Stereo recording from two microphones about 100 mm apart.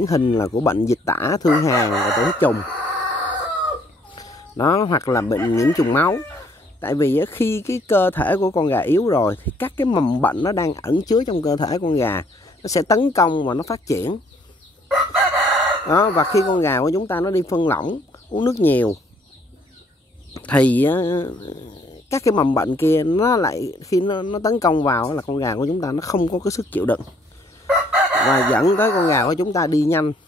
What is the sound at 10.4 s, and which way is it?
Speech, 30° left (ahead or behind).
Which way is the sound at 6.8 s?
25° left (ahead or behind).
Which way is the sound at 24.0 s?
55° left (ahead or behind).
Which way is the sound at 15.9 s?
30° left (ahead or behind).